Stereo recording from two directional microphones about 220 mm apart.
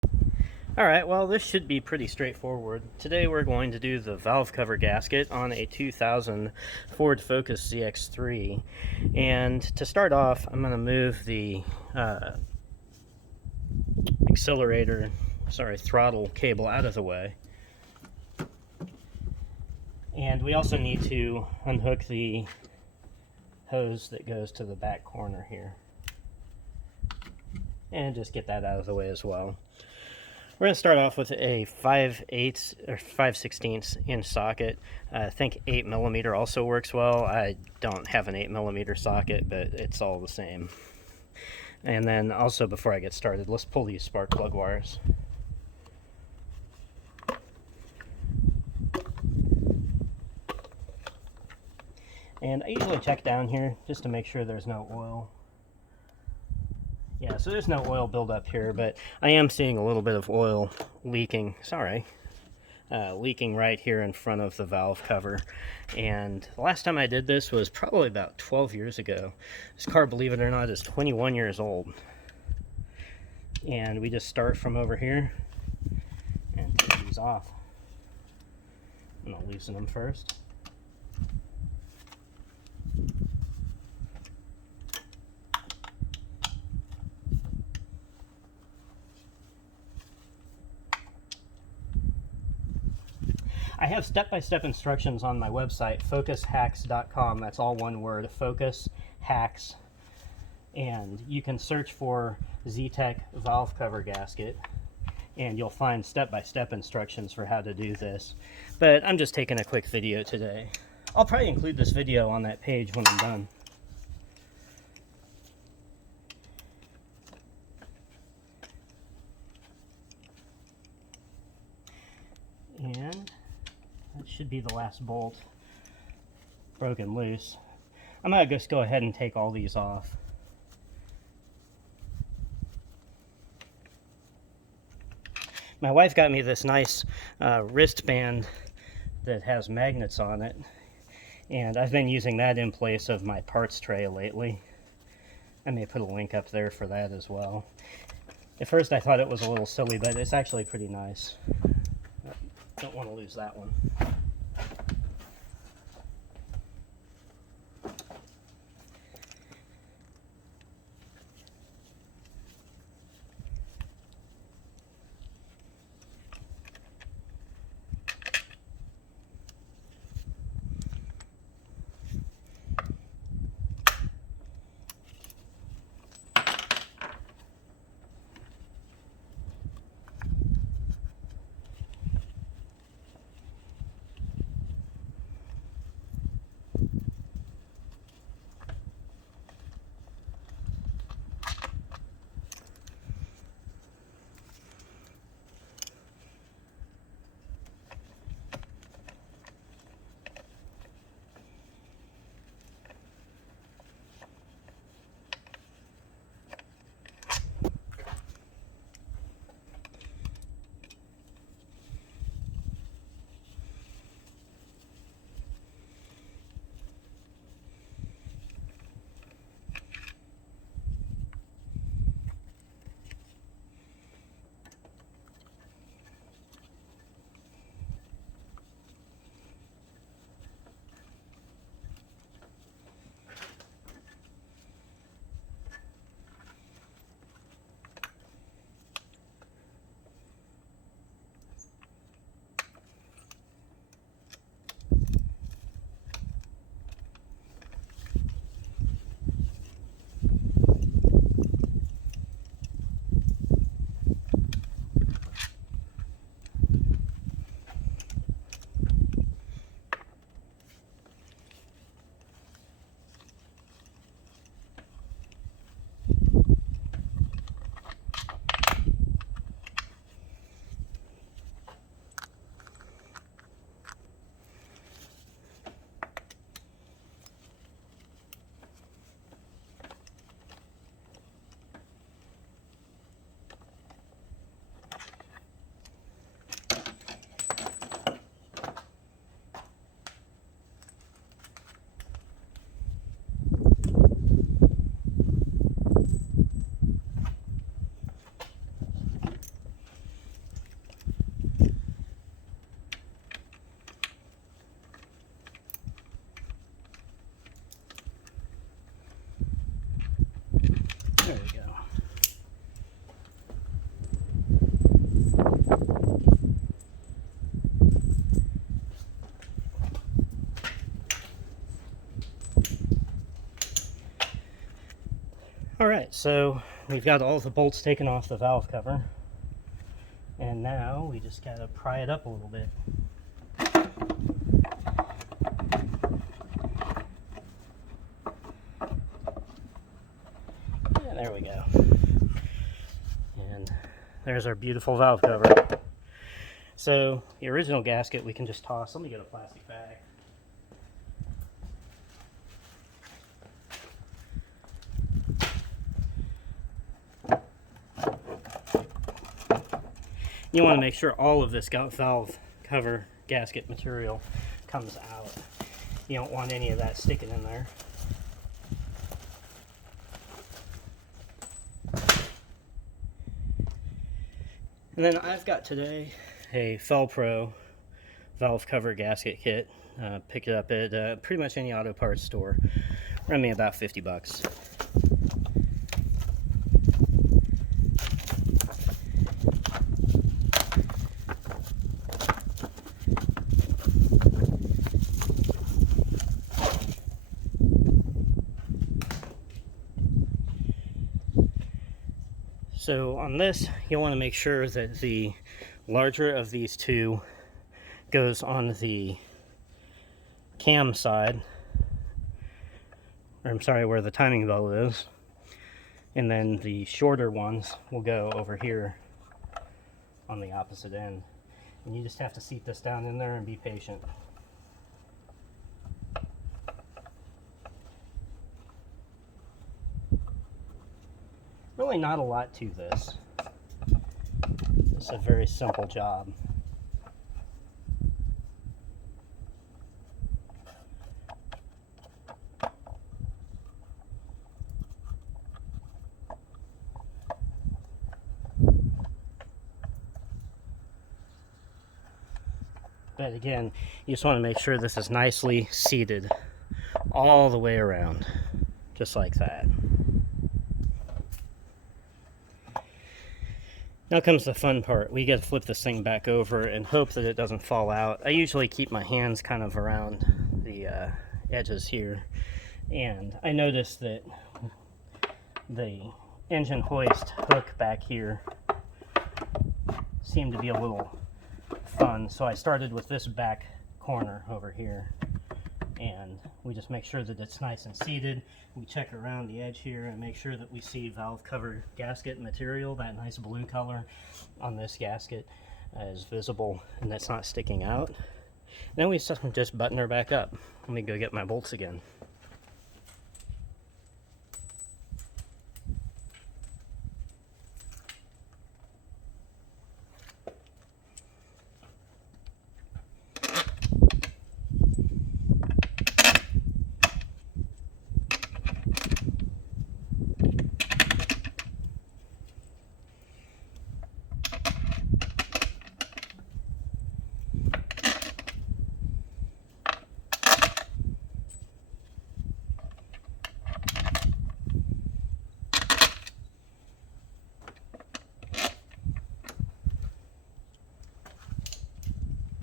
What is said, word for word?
Alright, well this should be pretty straightforward. Today we're going to do the valve cover gasket on a two thousand Ford Focus Z X three. And to start off, I'm going to move the uh, accelerator, sorry, throttle cable out of the way. And we also need to unhook the hose that goes to the back corner here. And just get that out of the way as well. We're going to start off with a five eighths or five sixteenths inch socket. Uh, I think eight millimeter also works well. I don't have an eight millimeter socket, but it's all the same. And then also, before I get started, let's pull these spark plug wires. And I usually check down here just to make sure there's no oil. Yeah, so there's no oil buildup here, but I am seeing a little bit of oil leaking, sorry, uh, leaking right here in front of the valve cover. And the last time I did this was probably about twelve years ago. This car, believe it or not, is twenty-one years old. And we just start from over here and take these off. I'm going to loosen them first. I have step-by-step instructions on my website, focus hacks dot com. That's all one word, Focus Hacks. And you can search for Zetec valve cover gasket, and you'll find step-by-step instructions for how to do this. But I'm just taking a quick video today. I'll probably include this video on that page when I'm done. And that should be the last bolt broken loose. I'm going to just go ahead and take all these off. My wife got me this nice uh, wristband that has magnets on it, and I've been using that in place of my parts tray lately. I may put a link up there for that as well. At first I thought it was a little silly, but it's actually pretty nice. Don't want to lose that one. There you go. All right, so we've got all the bolts taken off the valve cover, and now we just gotta pry it up a little bit. There we go. And there's our beautiful valve cover. So the original gasket we can just toss. Let me get a plastic bag. You want to make sure all of this valve cover gasket material comes out. You don't want any of that sticking in there. And then I've got today a Fel-Pro valve cover gasket kit. Uh, picked it up at uh, pretty much any auto parts store. Ran me about fifty bucks. So on this, you'll want to make sure that the larger of these two goes on the cam side, or I'm sorry, where the timing belt is, and then the shorter ones will go over here on the opposite end. And you just have to seat this down in there and be patient. Really not a lot to this. It's a very simple job. But again, you just want to make sure this is nicely seated all the way around, just like that. Now comes the fun part. We got to flip this thing back over and hope that it doesn't fall out. I usually keep my hands kind of around the uh, edges here, and I noticed that the engine hoist hook back here seemed to be a little fun, so I started with this back corner over here, and we just make sure that it's nice and seated. We check around the edge here and make sure that we see valve cover gasket material. That nice blue color on this gasket is visible and that's not sticking out. Then we just button her back up. Let me go get my bolts again.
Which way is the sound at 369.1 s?
Centre (ahead or behind).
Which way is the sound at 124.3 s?
35° right (ahead or behind).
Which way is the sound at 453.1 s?
25° left (ahead or behind).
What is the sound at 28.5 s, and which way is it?
Speech, 30° right (ahead or behind).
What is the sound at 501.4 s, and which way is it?
Speech, 15° left (ahead or behind).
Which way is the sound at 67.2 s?
40° right (ahead or behind).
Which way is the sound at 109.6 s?
15° right (ahead or behind).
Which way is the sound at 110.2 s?
55° right (ahead or behind).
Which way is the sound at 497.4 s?
10° right (ahead or behind).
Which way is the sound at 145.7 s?
45° right (ahead or behind).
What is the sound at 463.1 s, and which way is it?
Speech, 50° right (ahead or behind).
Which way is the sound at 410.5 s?
25° right (ahead or behind).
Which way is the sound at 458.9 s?
35° right (ahead or behind).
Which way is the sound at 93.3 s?
30° left (ahead or behind).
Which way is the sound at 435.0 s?
30° left (ahead or behind).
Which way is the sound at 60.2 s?
30° right (ahead or behind).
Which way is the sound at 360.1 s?
40° left (ahead or behind).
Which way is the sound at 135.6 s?
35° right (ahead or behind).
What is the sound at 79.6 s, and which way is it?
Speech, 40° left (ahead or behind).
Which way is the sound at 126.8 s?
30° right (ahead or behind).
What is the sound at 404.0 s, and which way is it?
Speech, 30° right (ahead or behind).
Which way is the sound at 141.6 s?
45° right (ahead or behind).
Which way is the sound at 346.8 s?
20° right (ahead or behind).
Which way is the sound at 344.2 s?
10° left (ahead or behind).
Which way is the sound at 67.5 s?
55° right (ahead or behind).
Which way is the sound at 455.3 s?
30° right (ahead or behind).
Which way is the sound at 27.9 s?
5° right (ahead or behind).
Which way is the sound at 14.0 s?
40° right (ahead or behind).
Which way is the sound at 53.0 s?
30° left (ahead or behind).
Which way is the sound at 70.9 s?
10° right (ahead or behind).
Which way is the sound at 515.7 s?
Centre (ahead or behind).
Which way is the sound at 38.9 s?
25° left (ahead or behind).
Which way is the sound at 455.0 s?
10° right (ahead or behind).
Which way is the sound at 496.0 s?
25° left (ahead or behind).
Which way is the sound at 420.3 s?
40° left (ahead or behind).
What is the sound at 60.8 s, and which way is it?
Speech, 5° right (ahead or behind).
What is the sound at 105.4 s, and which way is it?
Speech, 30° left (ahead or behind).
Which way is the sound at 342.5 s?
35° right (ahead or behind).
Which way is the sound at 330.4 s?
15° right (ahead or behind).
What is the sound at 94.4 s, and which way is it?
Speech, 30° left (ahead or behind).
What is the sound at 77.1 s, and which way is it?
Speech, 45° left (ahead or behind).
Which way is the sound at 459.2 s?
15° right (ahead or behind).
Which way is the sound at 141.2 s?
45° right (ahead or behind).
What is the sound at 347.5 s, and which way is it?
Speech, 20° left (ahead or behind).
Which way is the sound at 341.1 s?
10° right (ahead or behind).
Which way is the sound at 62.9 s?
25° left (ahead or behind).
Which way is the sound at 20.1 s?
25° right (ahead or behind).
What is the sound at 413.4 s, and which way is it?
Speech, 40° left (ahead or behind).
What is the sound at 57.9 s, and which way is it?
Speech, 25° left (ahead or behind).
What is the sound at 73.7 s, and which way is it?
Speech, 45° left (ahead or behind).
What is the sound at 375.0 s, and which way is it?
Speech, 55° right (ahead or behind).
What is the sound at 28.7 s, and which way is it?
Speech, 45° right (ahead or behind).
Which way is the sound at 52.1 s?
35° left (ahead or behind).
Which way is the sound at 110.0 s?
40° right (ahead or behind).